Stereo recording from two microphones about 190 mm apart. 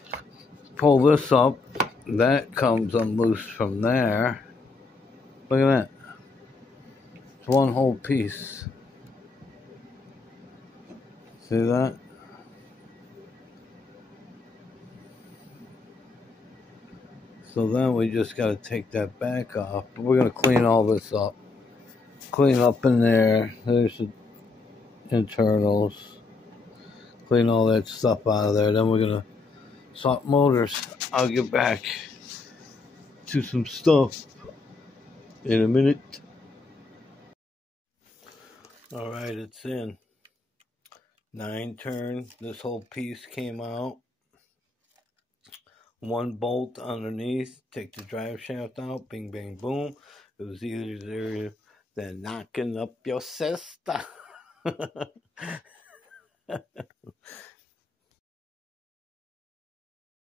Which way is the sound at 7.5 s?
10° left (ahead or behind).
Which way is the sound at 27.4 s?
25° left (ahead or behind).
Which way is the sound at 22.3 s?
Centre (ahead or behind).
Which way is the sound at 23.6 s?
25° left (ahead or behind).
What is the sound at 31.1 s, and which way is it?
Speech, centre (ahead or behind).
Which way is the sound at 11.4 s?
15° left (ahead or behind).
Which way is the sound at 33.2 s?
5° left (ahead or behind).